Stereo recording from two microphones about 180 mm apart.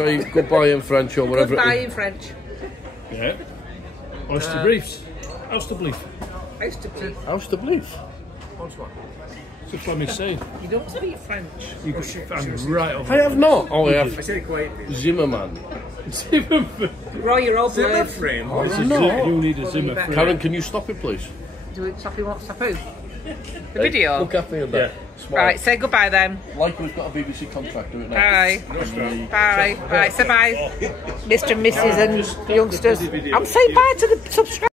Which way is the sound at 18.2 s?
90° right.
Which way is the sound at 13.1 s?
10° left (ahead or behind).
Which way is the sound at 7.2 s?
30° left (ahead or behind).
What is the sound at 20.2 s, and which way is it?
Speech, centre (ahead or behind).